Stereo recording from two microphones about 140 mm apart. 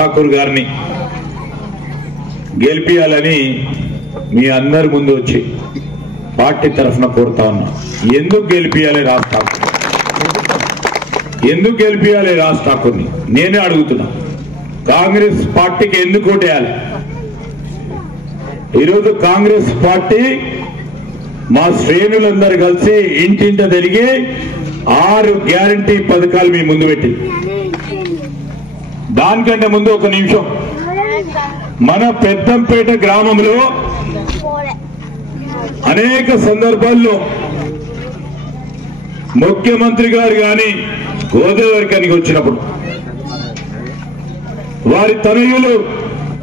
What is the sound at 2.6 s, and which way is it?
A man's voice, 90° right.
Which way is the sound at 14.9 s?
90° right.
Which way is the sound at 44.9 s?
90° right.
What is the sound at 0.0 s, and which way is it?
A man's voice, 90° right.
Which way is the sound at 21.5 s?
90° right.